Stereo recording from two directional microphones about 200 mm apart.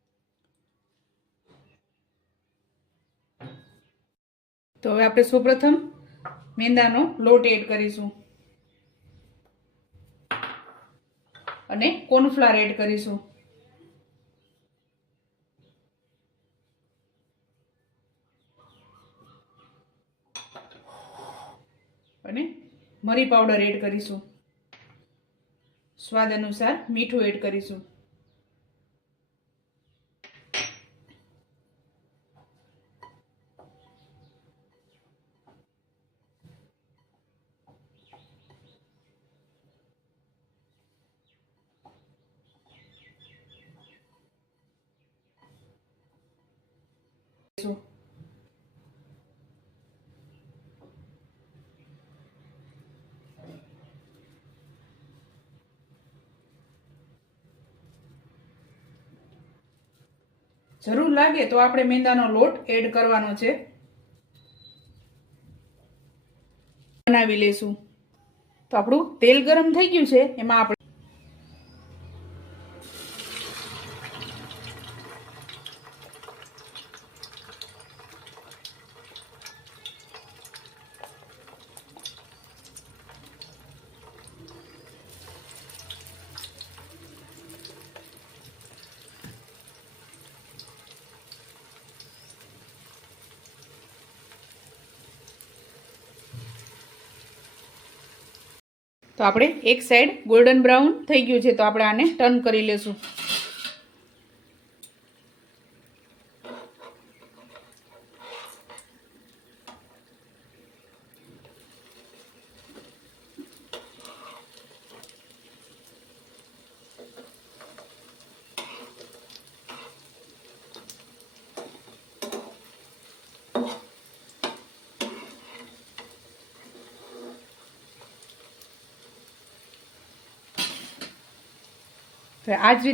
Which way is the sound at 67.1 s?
35° left (ahead or behind).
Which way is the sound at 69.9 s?
30° left (ahead or behind).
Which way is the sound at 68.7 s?
10° left (ahead or behind).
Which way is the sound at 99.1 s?
Centre (ahead or behind).